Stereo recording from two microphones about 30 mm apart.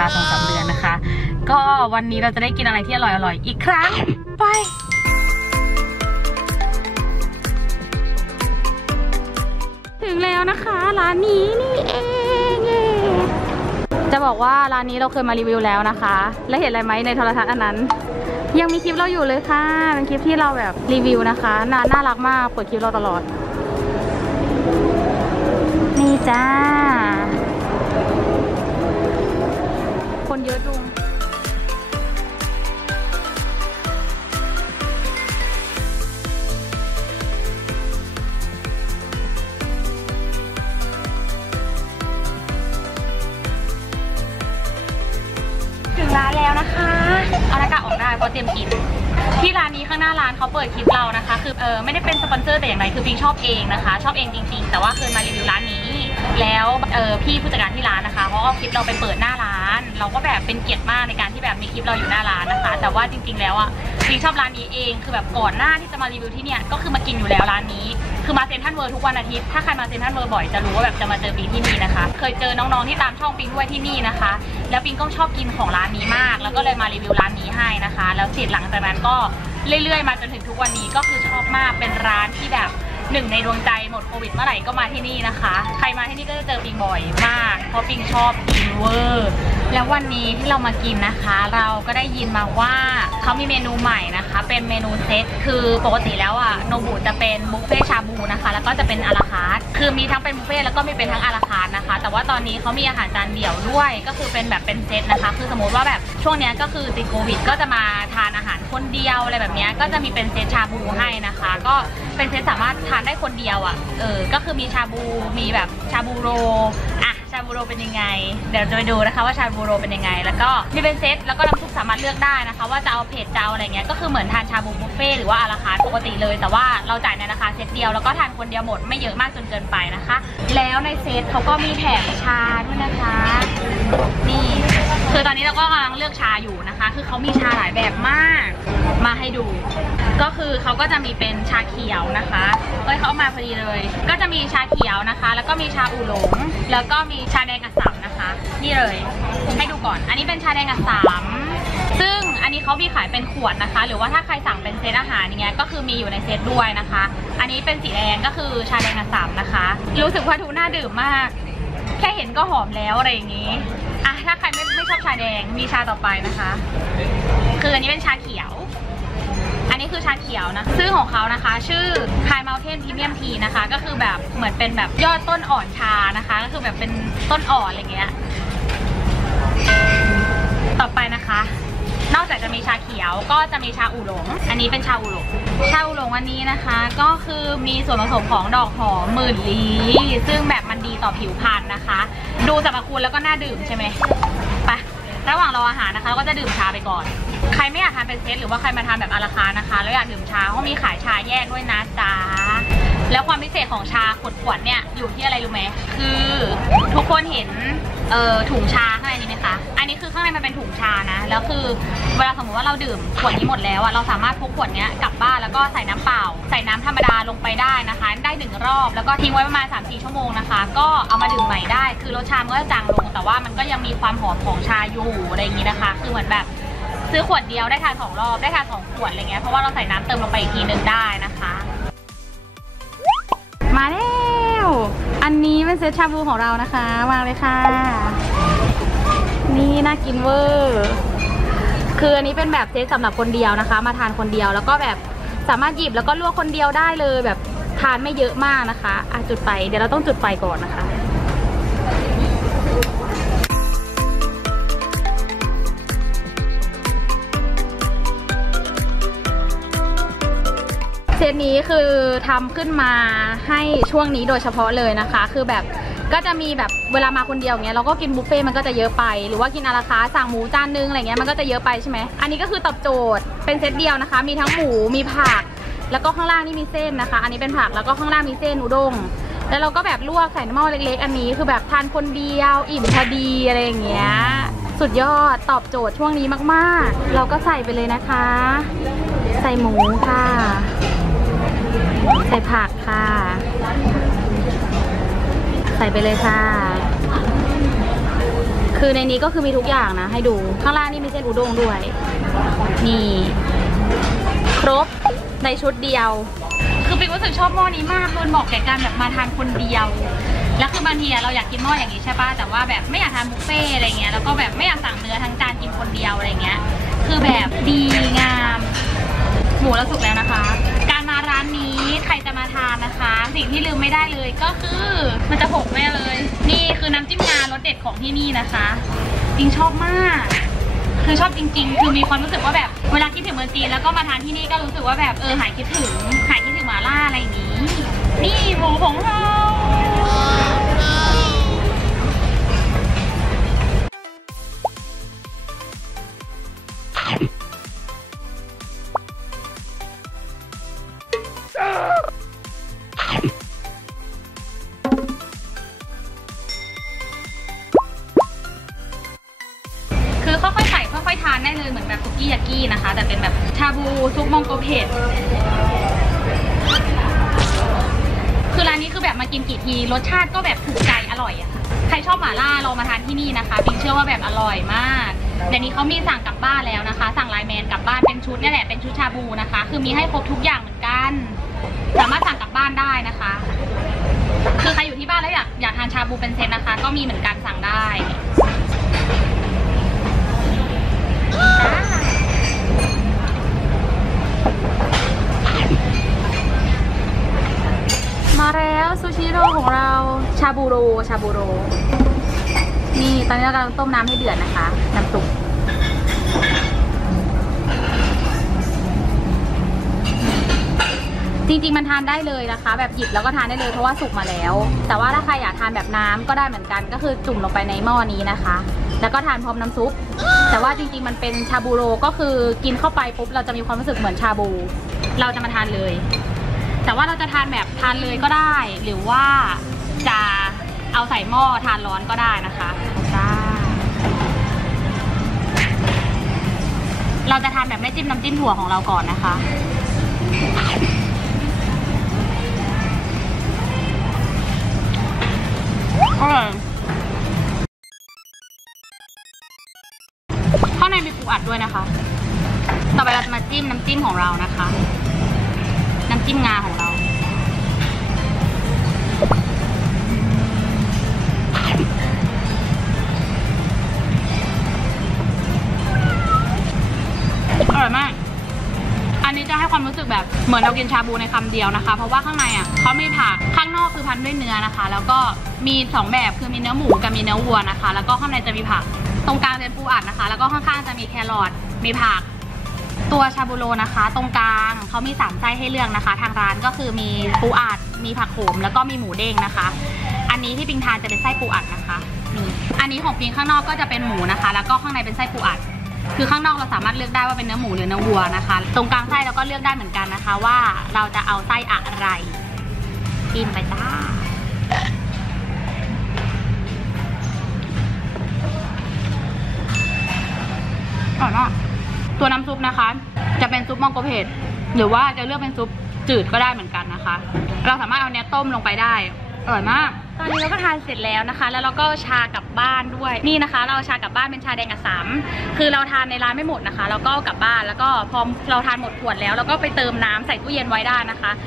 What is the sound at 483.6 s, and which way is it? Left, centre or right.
Speech, centre.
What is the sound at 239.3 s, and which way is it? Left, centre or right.
A woman's voice, centre.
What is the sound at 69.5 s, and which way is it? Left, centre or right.
Speech, centre.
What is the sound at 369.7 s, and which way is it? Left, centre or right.
A woman's voice, centre.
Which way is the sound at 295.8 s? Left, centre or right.
Centre.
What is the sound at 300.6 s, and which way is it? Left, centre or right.
A woman's voice, centre.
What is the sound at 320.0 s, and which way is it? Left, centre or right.
Music, centre.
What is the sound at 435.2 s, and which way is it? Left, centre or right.
Music, centre.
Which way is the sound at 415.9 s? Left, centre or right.
Centre.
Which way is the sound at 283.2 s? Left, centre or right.
Centre.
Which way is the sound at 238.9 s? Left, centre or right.
Centre.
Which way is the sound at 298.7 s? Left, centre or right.
Centre.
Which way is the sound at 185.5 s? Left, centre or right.
Centre.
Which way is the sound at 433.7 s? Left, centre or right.
Centre.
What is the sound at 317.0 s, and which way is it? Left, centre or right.
A woman's voice, centre.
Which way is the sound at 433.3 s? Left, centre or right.
Centre.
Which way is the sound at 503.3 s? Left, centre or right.
Centre.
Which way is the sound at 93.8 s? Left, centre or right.
Centre.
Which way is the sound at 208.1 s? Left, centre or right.
Centre.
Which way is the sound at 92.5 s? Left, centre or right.
Centre.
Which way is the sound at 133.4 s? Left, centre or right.
Centre.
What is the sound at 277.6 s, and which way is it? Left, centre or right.
Speech, centre.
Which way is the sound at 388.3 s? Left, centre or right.
Centre.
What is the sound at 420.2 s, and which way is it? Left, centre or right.
A woman's voice, centre.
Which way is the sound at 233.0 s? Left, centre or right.
Centre.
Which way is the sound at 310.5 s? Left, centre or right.
Centre.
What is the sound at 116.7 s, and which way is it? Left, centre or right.
Quack, centre.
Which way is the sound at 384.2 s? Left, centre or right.
Centre.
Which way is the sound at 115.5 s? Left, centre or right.
Centre.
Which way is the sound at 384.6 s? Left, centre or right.
Centre.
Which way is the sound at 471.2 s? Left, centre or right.
Centre.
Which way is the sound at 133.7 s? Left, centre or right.
Centre.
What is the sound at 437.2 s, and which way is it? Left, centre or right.
A woman's voice, centre.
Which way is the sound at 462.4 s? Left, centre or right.
Centre.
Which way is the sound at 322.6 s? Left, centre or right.
Centre.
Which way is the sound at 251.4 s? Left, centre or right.
Centre.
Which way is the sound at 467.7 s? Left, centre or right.
Centre.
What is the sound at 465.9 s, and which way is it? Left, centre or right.
Cat, centre.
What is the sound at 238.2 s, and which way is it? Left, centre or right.
Vehicle, centre.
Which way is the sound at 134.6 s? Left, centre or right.
Centre.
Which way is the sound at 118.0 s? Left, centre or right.
Centre.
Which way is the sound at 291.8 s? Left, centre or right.
Centre.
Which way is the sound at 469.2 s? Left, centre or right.
Centre.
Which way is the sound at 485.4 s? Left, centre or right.
Centre.